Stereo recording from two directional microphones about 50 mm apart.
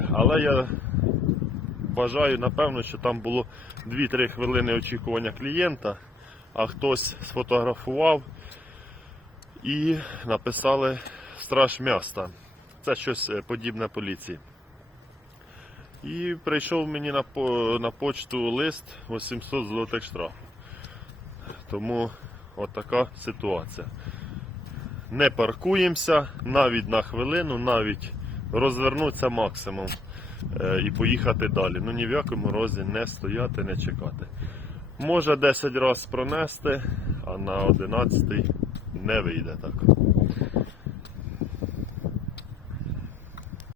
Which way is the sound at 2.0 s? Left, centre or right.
Right.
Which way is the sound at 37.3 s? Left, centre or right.
Right.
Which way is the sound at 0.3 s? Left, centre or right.
Right.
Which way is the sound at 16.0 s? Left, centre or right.
Centre.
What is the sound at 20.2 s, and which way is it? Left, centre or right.
Speech, centre.